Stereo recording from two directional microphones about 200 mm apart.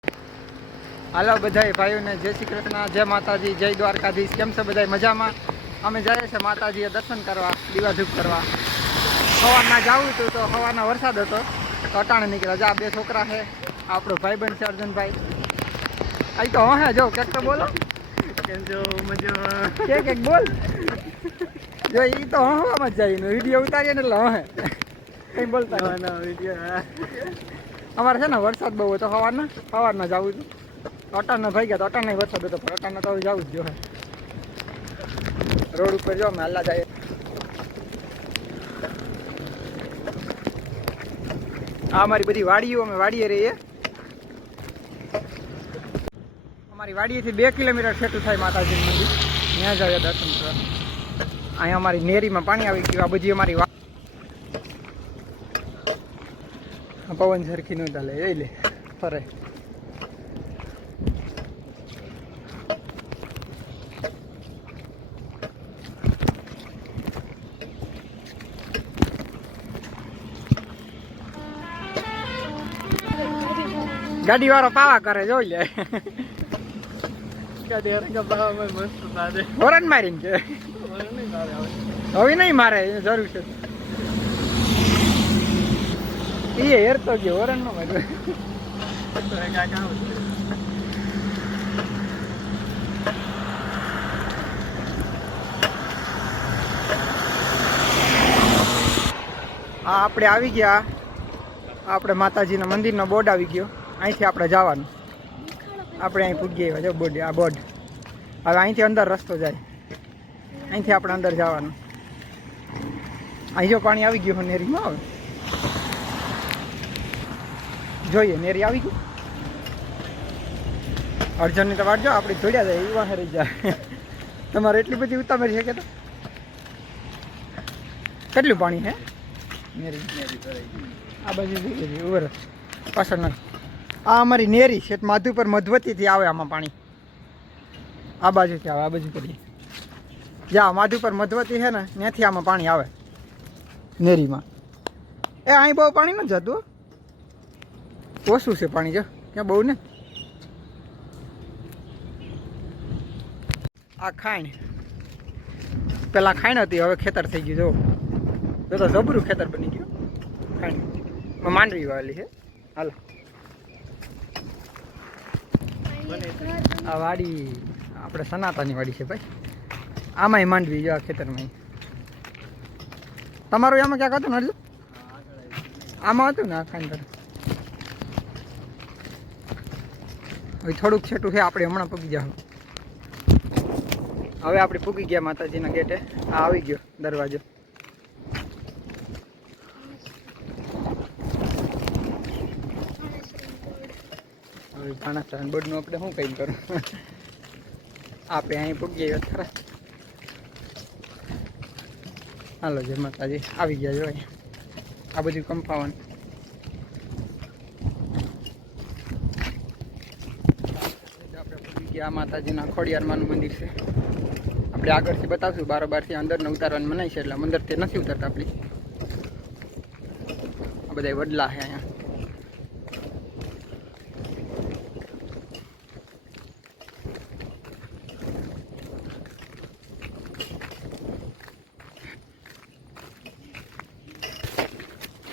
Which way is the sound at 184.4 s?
Centre (ahead or behind).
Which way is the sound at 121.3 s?
5° right (ahead or behind).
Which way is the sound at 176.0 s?
10° right (ahead or behind).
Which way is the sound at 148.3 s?
10° right (ahead or behind).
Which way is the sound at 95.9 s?
20° left (ahead or behind).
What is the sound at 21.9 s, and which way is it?
Speech, 10° left (ahead or behind).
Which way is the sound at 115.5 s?
30° left (ahead or behind).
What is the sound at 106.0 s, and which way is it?
Speech, 5° right (ahead or behind).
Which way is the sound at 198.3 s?
5° right (ahead or behind).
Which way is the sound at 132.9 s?
5° right (ahead or behind).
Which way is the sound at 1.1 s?
15° left (ahead or behind).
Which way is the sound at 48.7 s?
35° left (ahead or behind).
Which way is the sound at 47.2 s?
10° right (ahead or behind).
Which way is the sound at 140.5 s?
10° right (ahead or behind).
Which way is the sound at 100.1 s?
15° right (ahead or behind).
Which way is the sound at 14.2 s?
10° left (ahead or behind).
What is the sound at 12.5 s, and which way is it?
Speech, 15° left (ahead or behind).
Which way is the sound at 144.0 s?
20° right (ahead or behind).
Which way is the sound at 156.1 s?
Centre (ahead or behind).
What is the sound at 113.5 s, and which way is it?
Speech, 15° right (ahead or behind).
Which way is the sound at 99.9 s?
Centre (ahead or behind).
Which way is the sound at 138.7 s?
30° right (ahead or behind).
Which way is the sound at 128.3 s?
Centre (ahead or behind).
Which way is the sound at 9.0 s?
30° left (ahead or behind).